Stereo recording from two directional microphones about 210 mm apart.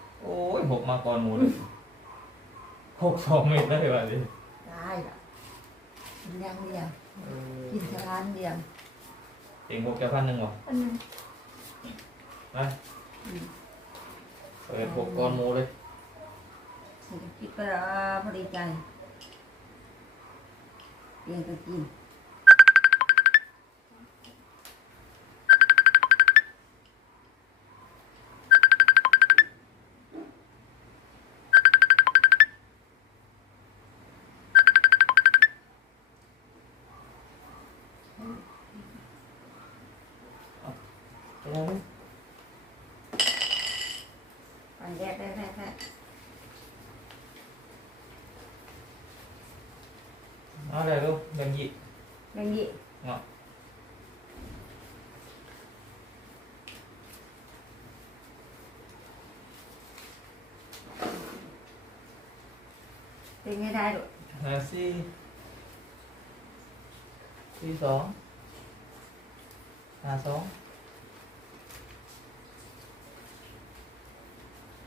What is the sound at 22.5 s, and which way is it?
Ringtone, 5° right (ahead or behind).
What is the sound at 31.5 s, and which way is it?
Music, 40° left (ahead or behind).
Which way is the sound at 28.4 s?
40° left (ahead or behind).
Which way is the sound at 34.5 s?
45° left (ahead or behind).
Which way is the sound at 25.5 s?
40° left (ahead or behind).